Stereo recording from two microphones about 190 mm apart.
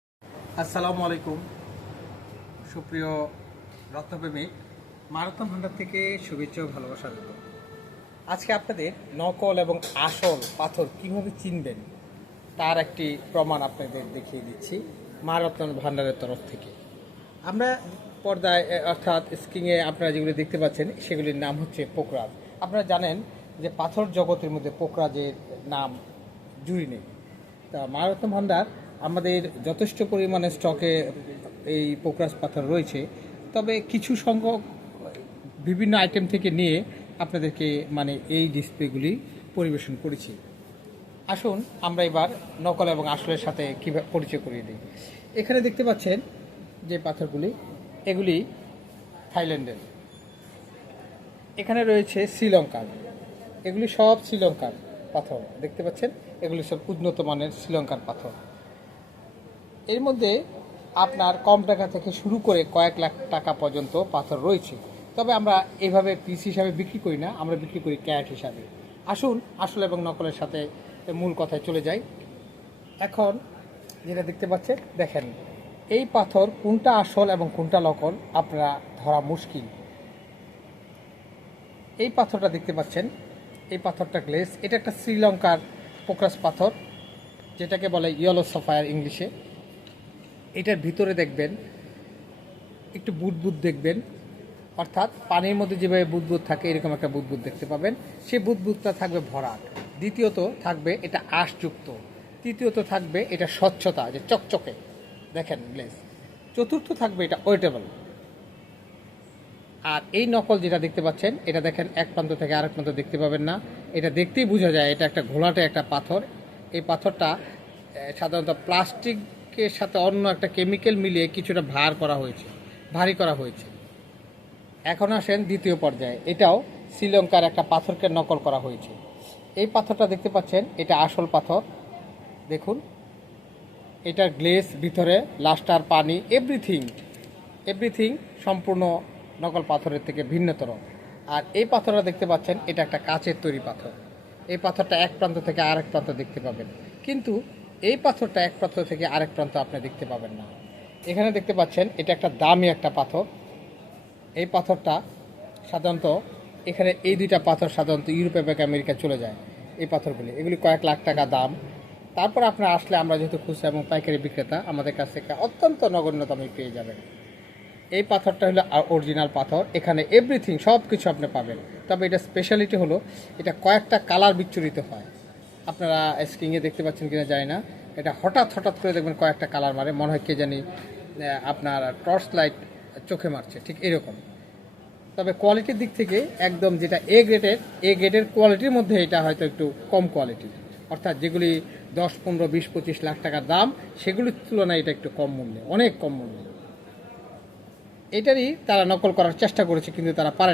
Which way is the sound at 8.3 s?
15° left (ahead or behind).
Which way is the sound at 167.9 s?
Centre (ahead or behind).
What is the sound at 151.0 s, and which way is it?
Speech, centre (ahead or behind).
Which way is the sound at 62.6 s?
5° left (ahead or behind).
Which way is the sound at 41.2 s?
10° left (ahead or behind).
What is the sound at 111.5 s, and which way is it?
A man's voice, 5° right (ahead or behind).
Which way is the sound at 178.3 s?
Centre (ahead or behind).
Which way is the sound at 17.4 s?
15° left (ahead or behind).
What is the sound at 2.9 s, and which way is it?
Speech, 10° left (ahead or behind).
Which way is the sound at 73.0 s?
25° right (ahead or behind).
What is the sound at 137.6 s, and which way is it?
Speech, 5° right (ahead or behind).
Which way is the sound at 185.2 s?
Centre (ahead or behind).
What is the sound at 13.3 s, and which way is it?
Speech, 15° left (ahead or behind).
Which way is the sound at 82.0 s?
10° right (ahead or behind).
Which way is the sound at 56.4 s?
Centre (ahead or behind).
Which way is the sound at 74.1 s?
15° right (ahead or behind).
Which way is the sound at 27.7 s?
20° right (ahead or behind).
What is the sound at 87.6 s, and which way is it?
Speech, 20° right (ahead or behind).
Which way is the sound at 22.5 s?
10° left (ahead or behind).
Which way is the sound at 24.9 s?
20° right (ahead or behind).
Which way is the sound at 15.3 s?
5° left (ahead or behind).